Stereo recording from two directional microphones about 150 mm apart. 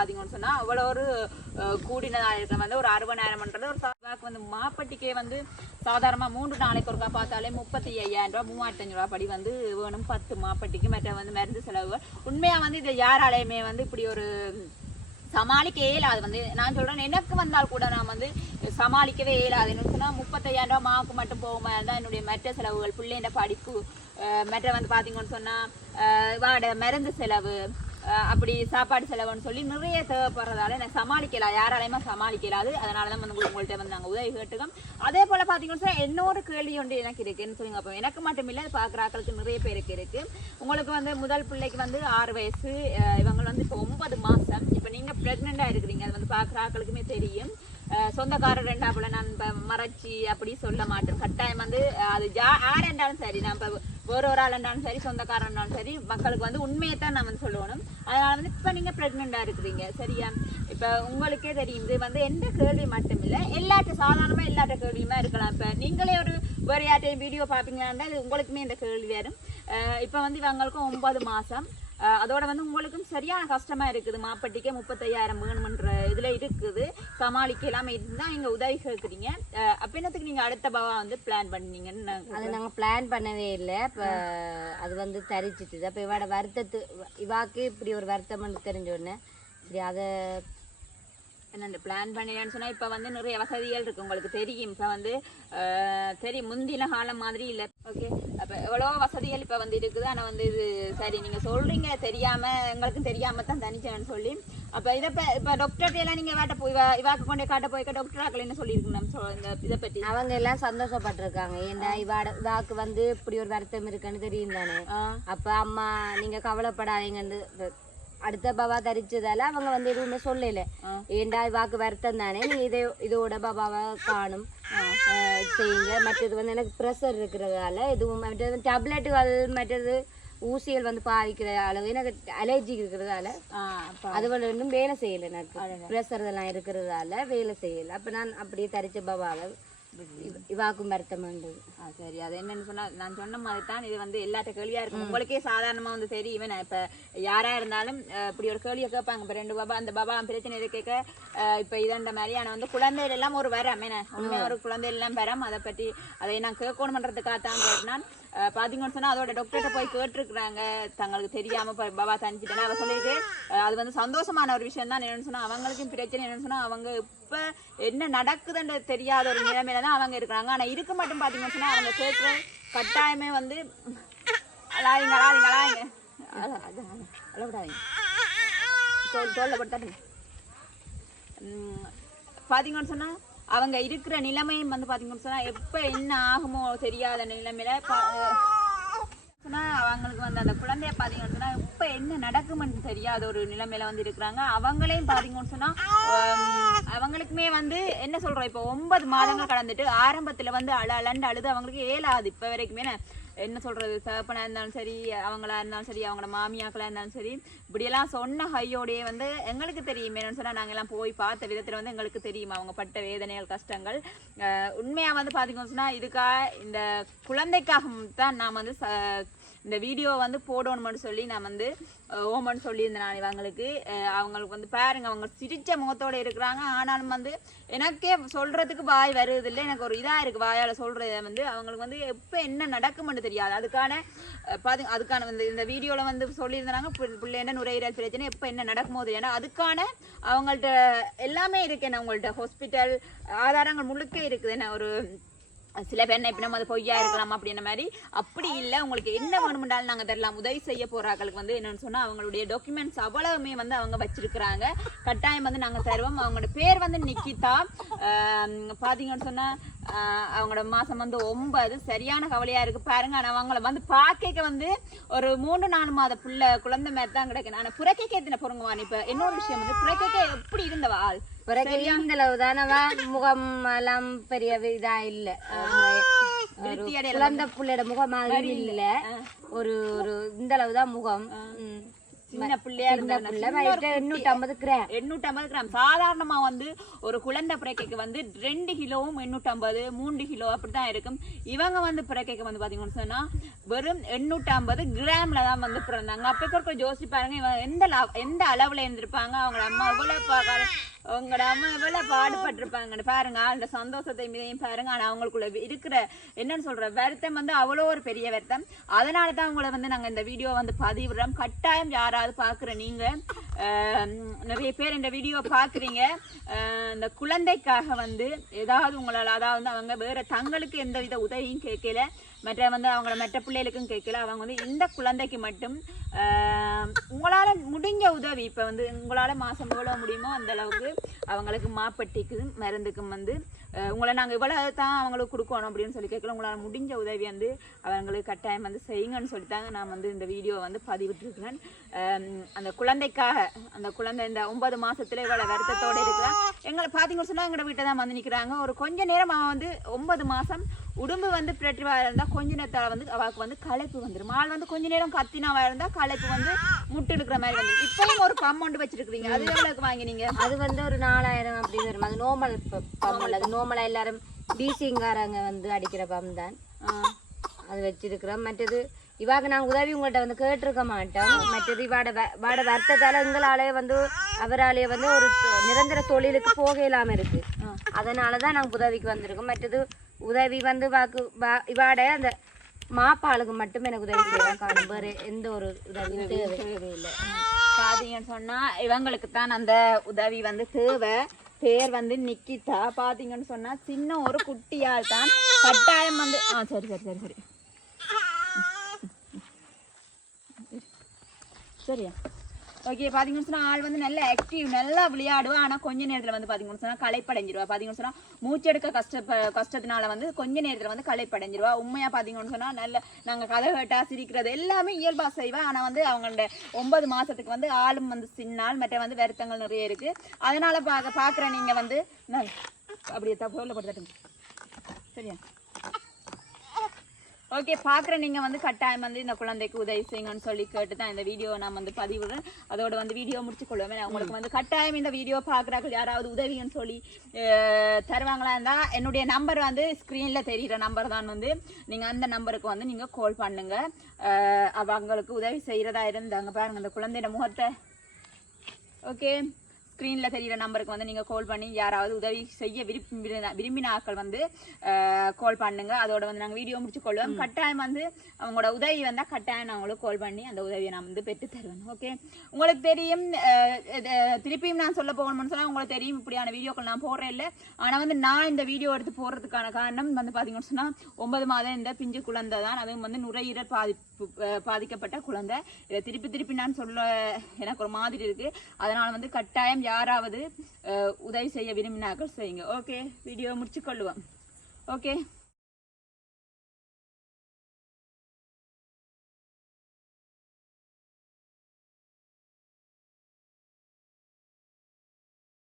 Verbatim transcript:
பார்த்தீங்கன்னு சொன்னால் அவ்வளோ ஒரு கூடினதாக இருக்க வந்து ஒரு அறுபதாயிரம்ன்றது ஒரு சாதாக்கு வந்து மாப்பட்டிக்கே வந்து சாதாரணமாக மூன்று நாளைக்கு ஒருக்கா பார்த்தாலே முப்பத்தி ஐயாயிரம் ரூபா மூவாயிரத்தி அஞ்சு ரூபா படி வந்து வேணும் பத்து மாப்பட்டிக்கு. மற்ற வந்து மருந்து செலவு உண்மையாக வந்து இதை யாராலையுமே வந்து இப்படி ஒரு சமாளிக்க இயலாது. வந்து நான் சொல்கிறேன், எனக்கு வந்தால் கூட நான் வந்து சமாளிக்கவே இயலாது. என்ன சொன்னால் முப்பத்தையாயிரம் ரூபா மாவுக்கு மட்டும் போகுமா இருந்தால் என்னுடைய மற்ற செலவுகள், பிள்ளைண்ட படிப்பு, மற்ற வந்து பார்த்தீங்கன்னு சொன்னால் வாட மருந்து செலவு, அப்படி சாப்பாடு செலவுன்னு சொல்லி நிறைய தேவைப்படுறதால நான் சமாளிக்கலாம், யாராலையுமா சமாளிக்கலாது. அதனால தான் வந்து உங்கள்கிட்ட வந்து நாங்கள் உதவி கேட்டுக்கோம். அதே போல் பார்த்தீங்கன்னு சொன்னால் இன்னொரு கேள்வி ஒன்று எனக்கு இருக்குன்னு சொல்லுங்க. அப்போ எனக்கு மட்டும் இல்லை, அது பார்க்குற ஆக்களுக்கு நிறைய பேருக்கு இருக்குது. உங்களுக்கு வந்து முதல் பிள்ளைக்கு வந்து ஆறு வயசு, இவங்க வந்து இப்போ ஒன்பது மாதம். இப்போ நீங்கள் ப்ரெக்னெண்ட்டாக இருக்கிறீங்க, அது வந்து பார்க்குற ஆக்களுக்குமே தெரியும். சொந்தக்காரர் ரெண்டா போல நான் இப்போ மறைச்சி அப்படி சொல்ல மாட்டேன். கட்டாயம் வந்து அது ஜா யார் என்றாலும் சரி, நான் இப்போ ஒரு ஒரு ஆள் இருந்தாலும் சரி, சொந்தக்காரன் இருந்தாலும் சரி, மக்களுக்கு வந்து உண்மையை தான் நான் வந்து சொல்லணும். அதனால வந்து இப்போ நீங்கள் ப்ரெக்னெண்ட்டாக இருக்கிறீங்க சரியா? இப்போ உங்களுக்கே தெரியும், இது வந்து எந்த கேள்வி மட்டும் இல்லை, எல்லாட்ட சாதாரணமாக எல்லாட்ட கேள்வியுமா இருக்கலாம். இப்போ நீங்களே ஒரு வேறு யார்ட்டையும் வீடியோ பார்ப்பீங்களான்னா இது உங்களுக்குமே இந்த கேள்வி வரும். இப்போ வந்து இவங்களுக்கும் ஒன்பது மாதம், அதோட வந்து உங்களுக்கும் சரியான கஷ்டமா இருக்குது. மாப்பட்டிக்கே முப்பத்தையாயிரம் வேணுமன்ற இதுல இருக்குது, சமாளிக்க இல்லாம இதுதான் நீங்க உதவி கேட்குறீங்க. அப்ப என்னத்துக்கு நீங்க அடுத்த பாவா வந்து பிளான் பண்ணீங்கன்னு? அது நாங்க பிளான் பண்ணவே இல்லை. இப்ப அது வந்து தரிச்சிட்டு அப்ப இவாட வருத்தத்து இவாக்கு இப்படி ஒரு வருத்தம்னு தெரிஞ்சோடனே இப்படி அதை என்ன பிளான் பண்ணிடலான்னு சொன்னால் இப்போ வந்து நிறைய வசதிகள் இருக்குது, உங்களுக்கு தெரியும். இப்போ வந்து சரி முந்தின காலம் மாதிரி இல்லை. ஓகே, அப்போ எவ்வளோ வசதிகள் இப்போ வந்து இருக்குது. ஆனால் வந்து இது சரி நீங்கள் சொல்கிறீங்க தெரியாமல், எங்களுக்கும் தெரியாமல் தான் தனிச்சேன்னு சொல்லி. அப்போ இதை இப்போ இப்போ டாக்டர்கிட்ட நீங்கள் வேட்ட போய் இவாக்கு கொண்டே காட்ட போய்க்க டாக்டராக்கள் என்ன சொல்லியிருக்கு நம்ம இந்த இதை பற்றி? அவங்க எல்லாம் சந்தோஷப்பட்டிருக்காங்க. ஏன்னா இவாட இவாக்கு வந்து இப்படி ஒரு வருத்தம் இருக்குன்னு தெரியும் தானே. அப்போ அம்மா நீங்கள் கவலைப்படாதீங்கன்னு அடுத்த பாபா தரிச்சதால அவங்க வந்து எதுவுமே சொல்லல. ஏண்டா இவாக்கு வருத்தம் தானே, நீங்க இதோ இதோட பாபாவை காணும் செய்யுங்க. மற்றது வந்து எனக்கு ப்ரெஷர் இருக்கிறதால எதுவும் மற்றது டேப்லெட்டுகள் மற்றது ஊசிகள் வந்து பாவிக்கிற அளவு எனக்கு அலர்ஜி இருக்கிறதால அது வந்து இன்னும் வேலை செய்யலை. எனக்கு ப்ரெஷர் இதெல்லாம் இருக்கிறதால வேலை செய்யலை. அப்போ நான் அப்படியே தரிச்ச பாபாவை இவாக்கும் வருத்தம் உண்டு. சரி, அது என்னன்னு சொன்னா நான் சொன்ன மாதிரி தான் இது வந்து எல்லாத்த கேள்வியா இருக்கும். உங்களுக்கே சாதாரணமா வந்து தெரியும். நான் இப்ப யாரா இருந்தாலும் இப்படி ஒரு கேள்வியை கேட்பாங்க. இப்ப ரெண்டு பாபா அந்த பாபா பிரச்சனை இதை கேட்க இப்ப இதண்ட மாதிரியான வந்து குழந்தைகள் எல்லாம் ஒரு வரம் என்ன உண்மையா ஒரு குழந்தைகள் எல்லாம் வரம். அதை பற்றி அதை நான் கேட்கணும் பண்றதுக்காகத்தான் கேட்டான். பாத்தீங்கன்னு சொன்னா அதோட டாக்டர்கிட்ட போய் கேட்டுருக்குறாங்க, தங்களுக்கு தெரியாம பாபா தனிச்சிட்டேன்னா அதை சொல்லிட்டு அது வந்து சந்தோஷமான ஒரு விஷயம் தான். என்னன்னு சொன்னா அவங்களுக்கும் பிரச்சனை என்னன்னு சொன்னா அவங்க இப்ப என்ன நடக்குதுன்னு தெரியாத ஒரு நிலைமையில தான் அவங்க இருக்கிறாங்க. ஆனா இருக்க மட்டும் பாத்தீங்கன்னு சொன்னா அவங்க கேட்குற கட்டாயமே வந்து அழாதீங்க அழாதீங்க அழாதீங்க அழவிடாதீங்க தோல் தோல்ல போட்டாங்க. பாத்தீங்கன்னு சொன்னா அவங்க இருக்கிற நிலைமையும் வந்து பாத்தீங்கன்னு சொன்னா எப்ப என்ன ஆகுமோ தெரியாத நிலைமையில சொன்னா அவங்களுக்கு வந்து அந்த குழந்தைய பாத்தீங்கன்னு சொன்னா இப்ப என்ன நடக்கும்னு தெரியாத ஒரு நிலைமையில வந்து இருக்கிறாங்க. அவங்களையும் பாத்தீங்கன்னு சொன்னா அவங்களுக்குமே வந்து என்ன சொல்றோம், இப்ப ஒன்பது மாதங்கள் கடந்துட்டு ஆரம்பத்துல வந்து அழ அலண்டு அழுது அவங்களுக்கு ஏலாது. இப்ப வரைக்குமே என்ன சொல்றது, தகப்பனா இருந்தாலும் சரி, அவங்களா இருந்தாலும் சரி, அவங்களோட மாமியாக்களா இருந்தாலும் சரி, இப்படியெல்லாம் சொன்ன ஹையோடையே வந்து எங்களுக்கு தெரியும். என்னன்னு சொன்னா நாங்க எல்லாம் போய் பார்த்த விதத்துல வந்து எங்களுக்கு தெரியும் அவங்க பட்ட வேதனைகள் கஷ்டங்கள். உண்மையா வந்து பாத்தீங்கன்னு சொன்னா இதுக்காக இந்த குழந்தைக்காக தான் நான் வந்து இந்த வீடியோ வந்து போடணும்னு சொல்லி நான் வந்து ஓமன்னு சொல்லியிருந்தேன். நான் இவங்களுக்கு அவங்களுக்கு வந்து பாருங்க, அவங்க சிரிச்ச முகத்தோட இருக்கிறாங்க. ஆனாலும் வந்து எனக்கே சொல்றதுக்கு வாய் வருது இல்லை, எனக்கு ஒரு இதா இருக்கு வாயால சொல்றது. வந்து அவங்களுக்கு வந்து எப்ப என்ன நடக்கும்னு தெரியாது. அதுக்கான பாதி அதுக்கான வந்து இந்த வீடியோல வந்து சொல்லியிருந்தாங்க பிள்ளைண்ட நுரையீரல் பிரச்சனை எப்ப என்ன நடக்குமோ தெரியாது. அதுக்கான அவங்கள்ட்ட எல்லாமே இருக்கு என்ன, அவங்கள்ட்ட ஹாஸ்பிட்டல் ஆதாரங்கள் முழுக்க இருக்குது என்ன. ஒரு சில பேர் இப்ப நம்ம அது பொய்யா இருக்கலாம் அப்படின்ற மாதிரி அப்படி இல்லை, உங்களுக்கு என்ன வேணுமென்றாலும் நாங்கள் தரலாம். உதவி செய்ய போறாங்களுக்கு வந்து என்னன்னு சொன்னா அவங்களுடைய டாக்குமெண்ட்ஸ் அவ்வளவுமே வந்து அவங்க வச்சிருக்கிறாங்க. கட்டாயம் வந்து நாங்கள் தருவோம். அவங்களோட பேர் வந்து நிக்கிதா. பாத்தீங்கன்னு சொன்னா அவங்களோட மாசம் வந்து ஒன்பது. சரியான கவலையா இருக்கு பாருங்க. ஆனா அவங்கள வந்து பாக்க வந்து ஒரு மூன்று நாலு மாத புள்ள குழந்தை மாதிரி தான் கிடைக்கும். ஆனா புறக்கேக்க எத்தனை பொருங்குவான். இப்ப இன்னொரு விஷயம் வந்து புறக்கேக்க எப்படி இருந்தவா ஆள் இந்த அளவு தானவா, முகம் எல்லாம் பெரிய இதா இல்ல, குழந்தை புள்ளையோட முகம் மாதிரி இல்ல, ஒரு ஒரு இந்த அளவுதான் முகம். சின்ன பிள்ளையா இருந்தா எண்ணூற்றி ஐம்பது கிராம் எண்ணூற்றி ஐம்பது கிராம் சாதாரணமா வந்து ஒரு குழந்தை பிறக்கைக்கு வந்து ரெண்டு கிலோவும் எண்ணூற்றி ஐம்பது மூன்று கிலோ அப்படித்தான் இருக்கும். இவங்க வந்து பிறக்கைக்கு வந்து பாத்தீங்கன்னு சொன்னா வெறும் எண்ணூற்றி ஐம்பது கிராம்ல தான் வந்து பிறந்தாங்க. அப்ப யோசிச்சு பாருங்க இவங்க எந்த எந்த அளவுல இருந்திருப்பாங்க. அவங்க அம்மா எவ்வளவு பாக்காரு, உங்களோட அம்மா எவ்வளவு பாடுபட்டிருப்பாங்க பாருங்க. அந்த சந்தோஷத்தை மீதையும் பாருங்க. ஆனா அவங்களுக்குள்ள இருக்கிற என்னன்னு சொல்ற வருத்தம் வந்து அவ்வளோ ஒரு பெரிய வருத்தம். அதனாலதான் உங்களை வந்து நாங்க இந்த வீடியோ வந்து பதிவிடுறோம். கட்டாயம் யாராவது பாக்குற நீங்க நிறைய பேர் இந்த வீடியோ பாக்குறீங்க, இந்த குழந்தைக்காக வந்து ஏதாவது உங்களால், அதாவது அவங்க வேற தங்களுக்கு எந்த வித உதவியும் கேட்கல, மற்ற வந்து அவங்களோட மற்ற பிள்ளைகளுக்கும் கேட்கல, அவங்க வந்து இந்த குழந்தைக்கு மட்டும் உங்களால முடிஞ்ச உதவி, இப்ப வந்து உங்களால மாசம் எவ்வளவு முடியுமோ அந்த அளவுக்கு அவங்களுக்கு மாப்பட்டிக்கும் மருந்துக்கும் வந்து உங்களை நாங்க இவ்வளவு தான் அவங்களுக்கு கொடுக்கணும் அப்படின்னு சொல்லி கேட்கல, உங்களால முடிஞ்ச உதவி வந்து அவங்களுக்கு கட்டாயம் வந்து செய்யுங்கன்னு சொல்லித்தாங்க நான் வந்து இந்த வீடியோ வந்து பதிவிட்டுருக்கிறேன். அந்த குழந்தைக்காக, அந்த குழந்தை இந்த ஒன்பது மாசத்துல இவ்வளவு வருத்தத்தோட இருக்கிறான். எங்களை பாத்தீங்கன்னு சொன்னா எங்களோட வீட்டை தான் வந்து நிக்கிறாங்க. ஒரு கொஞ்ச நேரம் அவன் வந்து ஒன்பது மாசம் உடம்பு வந்து பிரட்டிவா இருந்தா கொஞ்ச நேரத்தால வந்து அவளுக்கு வந்து களைப்பு வந்துடும். ஆள் வந்து கொஞ்ச நேரம் கத்தினாவா இருந்தா களைப்பு வந்து முட்டு எடுக்கிற மாதிரி வந்து. இப்பவும் ஒரு பம்மௌண்ட் வச்சிருக்கீங்க, அது எவ்வளவுக்கு வாங்கினீங்க? அது வந்து ஒரு நாலாயிரம் அப்படி வரும். அது நோமல் பம்மௌண்ட், அது நோமலா எல்லாரும் பீசிங்காரங்க வந்து அடிக்கிற பம் தான், அது வச்சிருக்கிறோம். மற்றது இவாக்கு நாங்கள் உதவி உங்கள்கிட்ட வந்து கேட்டிருக்க மாட்டோம். மற்றது இவாட வாட வருத்தத்தால எங்களாலே வந்து அவராலேயே வந்து ஒரு நிரந்தர தொழிலுக்கு போக இல்லாம இருக்கு. அதனாலதான் நாங்கள் உதவிக்கு வந்திருக்கோம். மற்றது உதவி வந்து வாக்கு இவாட அந்த மாப்பாளுக்கு மட்டும் எனக்கு உதவி செய்யலாம் காணும், வேறு எந்த ஒரு உதவியும் தேவையில்லை. பாத்தீங்கன்னு சொன்னா இவங்களுக்கு தான் அந்த உதவி வந்து தேவை. பேர் வந்து நிக்கிதா. பாத்தீங்கன்னு சொன்னா சின்ன ஒரு குட்டியால் தான். கட்டாயம் வந்து ஆ சரி சரி சரி சரி சரியா ஓகே. பாத்தீங்கன்னு சொன்னா ஆள் வந்து நல்ல ஆக்டிவ், நல்லா விளையாடுவா. ஆனா கொஞ்ச நேரத்துல வந்து பாத்தீங்கன்னு சொன்னா களைப்படைஞ்சிருவா. பாத்தீங்கன்னு சொன்னா மூச்செடுக்க கஷ்ட கஷ்டத்தினால வந்து கொஞ்ச நேரத்துல வந்து களைப்படைஞ்சிருவா. உண்மையா பாத்தீங்கன்னு சொன்னா நல்ல நாங்க கதை கேட்டா சிரிக்கிறது எல்லாமே இயல்பா செய்வா. ஆனா வந்து அவங்களோட ஒன்பது மாசத்துக்கு வந்து ஆளும் வந்து சின்னால் மற்ற வந்து வருத்தங்கள் நிறைய இருக்கு. அதனால பாக்க பாக்குற நீங்க வந்து அப்படியே தப்பு சரியா ஓகே. பாக்குற நீங்க வந்து கட்டாயம் வந்து இந்த குழந்தைக்கு உதவி செய்யுங்கன்னு சொல்லி கேட்டுதான் இந்த வீடியோ நான் வந்து பதிவிடுறேன். அதோட வந்து வீடியோ முடிச்சு கொள்வேன். உங்களுக்கு வந்து கட்டாயம் இந்த வீடியோ பாக்குறாங்க யாராவது உதவின்னு சொல்லி தருவாங்களா இருந்தா என்னுடைய நம்பர் வந்து ஸ்கிரீன்ல தெரியுற நம்பர் தான், வந்து நீங்க அந்த நம்பருக்கு வந்து நீங்க கால் பண்ணுங்க. அவங்களுக்கு உதவி செய்யறதா இருந்தாங்க பாருங்க அந்த குழந்தையோட முகத்தை. ஓகே, ஸ்க்ரீனில் தெரிகிற நம்பருக்கு வந்து நீங்கள் கால் பண்ணி யாராவது உதவி செய்ய விரும்பி விரும்பின ஆட்கள் வந்து கால் பண்ணுங்க. அதோட வந்து நாங்கள் வீடியோ முடிச்சு கொள்வோம். கட்டாயம் வந்து அவங்களோட உதவி வந்தால் கட்டாயம் நான் உங்களுக்கு கால் பண்ணி அந்த உதவியை நான் வந்து பெற்று தருவேன். ஓகே, உங்களுக்கு தெரியும் திருப்பியும் நான் சொல்ல போகணும்னு சொன்னால் உங்களுக்கு தெரியும் இப்படியான வீடியோக்கள் நான் போடுறேன் இல்லை. ஆனால் வந்து நான் இந்த வீடியோ எடுத்து போடுறதுக்கான காரணம் வந்து பார்த்தீங்கன்னு சொன்னால் ஒன்பது மாதம் இந்த பிஞ்சு குழந்தை தான், அதுவும் வந்து நுரையீரல் பாதிப்பு பாதிக்கப்பட்ட குழந்தை. இதை திருப்பி திருப்பி நான் சொல்ல எனக்கு ஒரு மாதிரி இருக்குது. அதனால் வந்து கட்டாயம் யாராவது உதவி செய்ய விரும்பினார்கள் செய்யுங்க. ஓகே, வீடியோ முடிச்சு கொள்ளுவோம். ஓகே.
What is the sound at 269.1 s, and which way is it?
Speech, centre (ahead or behind).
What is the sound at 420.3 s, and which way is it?
A woman's voice, 25° left (ahead or behind).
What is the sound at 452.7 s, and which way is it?
A woman's voice, 70° left (ahead or behind).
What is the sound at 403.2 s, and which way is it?
Speech, 75° left (ahead or behind).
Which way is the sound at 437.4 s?
20° left (ahead or behind).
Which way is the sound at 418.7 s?
65° left (ahead or behind).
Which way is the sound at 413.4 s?
90° left.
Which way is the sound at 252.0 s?
45° left (ahead or behind).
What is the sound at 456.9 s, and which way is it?
Speech, 20° left (ahead or behind).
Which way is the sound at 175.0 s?
5° left (ahead or behind).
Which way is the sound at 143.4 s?
15° left (ahead or behind).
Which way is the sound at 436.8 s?
65° left (ahead or behind).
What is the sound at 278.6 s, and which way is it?
Speech, centre (ahead or behind).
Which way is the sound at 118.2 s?
5° right (ahead or behind).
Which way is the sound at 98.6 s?
20° left (ahead or behind).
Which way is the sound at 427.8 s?
15° left (ahead or behind).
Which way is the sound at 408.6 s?
85° left.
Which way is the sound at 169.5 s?
15° left (ahead or behind).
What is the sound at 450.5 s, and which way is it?
Speech, 15° left (ahead or behind).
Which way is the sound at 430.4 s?
75° left (ahead or behind).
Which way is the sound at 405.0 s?
75° left (ahead or behind).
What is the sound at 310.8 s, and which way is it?
A woman's voice, 15° left (ahead or behind).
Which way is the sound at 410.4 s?
75° left (ahead or behind).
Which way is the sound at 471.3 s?
25° left (ahead or behind).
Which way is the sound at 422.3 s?
15° left (ahead or behind).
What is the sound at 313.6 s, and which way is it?
Speech, 10° left (ahead or behind).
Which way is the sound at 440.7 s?
20° left (ahead or behind).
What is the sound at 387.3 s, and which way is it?
Speech, centre (ahead or behind).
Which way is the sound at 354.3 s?
15° left (ahead or behind).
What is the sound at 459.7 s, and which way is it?
Speech, 15° left (ahead or behind).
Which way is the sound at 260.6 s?
35° left (ahead or behind).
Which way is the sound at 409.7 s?
60° left (ahead or behind).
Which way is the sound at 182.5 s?
15° left (ahead or behind).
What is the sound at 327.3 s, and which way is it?
Speech, 15° left (ahead or behind).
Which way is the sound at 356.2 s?
10° right (ahead or behind).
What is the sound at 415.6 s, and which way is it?
A woman's voice, 20° left (ahead or behind).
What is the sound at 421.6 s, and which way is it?
Speech, 85° left.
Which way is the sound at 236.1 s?
20° left (ahead or behind).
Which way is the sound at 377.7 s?
5° right (ahead or behind).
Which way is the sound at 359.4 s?
Centre (ahead or behind).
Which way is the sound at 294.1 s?
15° left (ahead or behind).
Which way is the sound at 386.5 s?
20° left (ahead or behind).